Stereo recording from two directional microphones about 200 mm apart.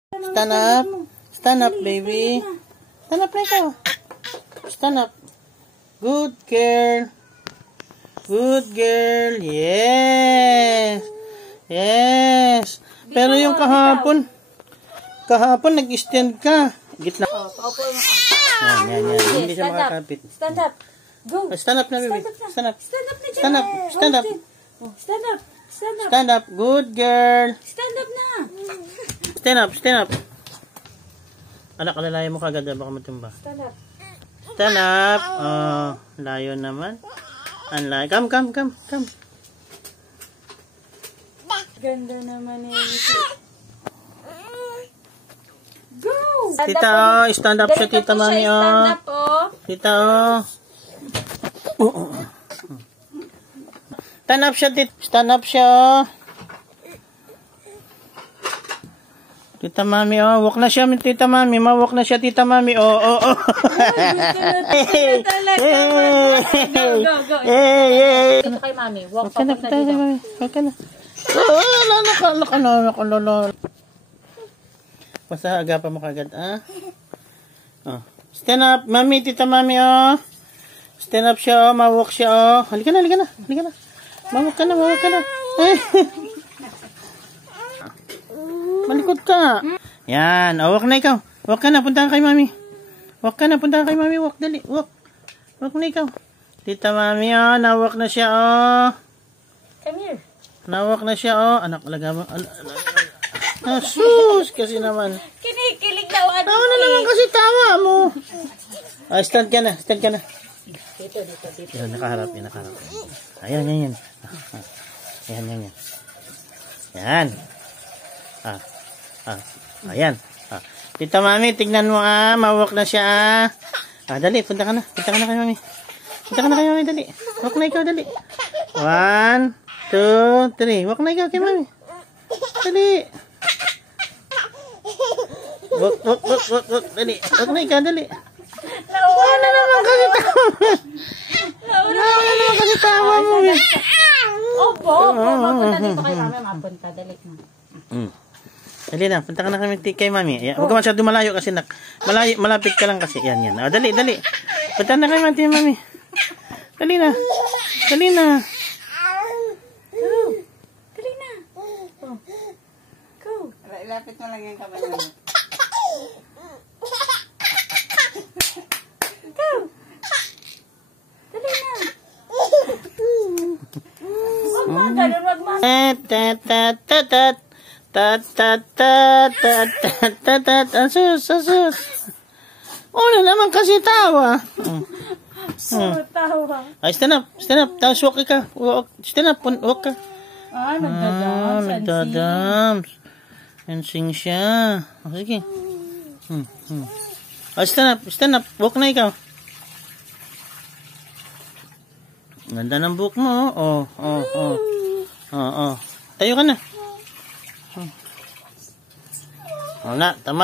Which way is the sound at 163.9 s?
15° right (ahead or behind).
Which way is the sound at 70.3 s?
5° right (ahead or behind).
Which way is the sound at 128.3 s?
25° right (ahead or behind).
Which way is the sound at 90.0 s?
10° left (ahead or behind).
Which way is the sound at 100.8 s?
Centre (ahead or behind).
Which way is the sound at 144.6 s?
30° right (ahead or behind).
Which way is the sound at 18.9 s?
15° right (ahead or behind).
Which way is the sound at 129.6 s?
20° right (ahead or behind).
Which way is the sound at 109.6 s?
45° right (ahead or behind).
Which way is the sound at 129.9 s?
5° right (ahead or behind).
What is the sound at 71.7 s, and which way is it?
Speech, 15° right (ahead or behind).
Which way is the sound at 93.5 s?
10° left (ahead or behind).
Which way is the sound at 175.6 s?
Centre (ahead or behind).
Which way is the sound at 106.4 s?
10° right (ahead or behind).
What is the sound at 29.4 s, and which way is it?
A man's voice, 5° right (ahead or behind).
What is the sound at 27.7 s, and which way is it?
Speech, 40° right (ahead or behind).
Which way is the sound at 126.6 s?
Centre (ahead or behind).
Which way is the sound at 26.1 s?
15° right (ahead or behind).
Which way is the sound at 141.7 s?
40° right (ahead or behind).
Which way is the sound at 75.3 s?
5° right (ahead or behind).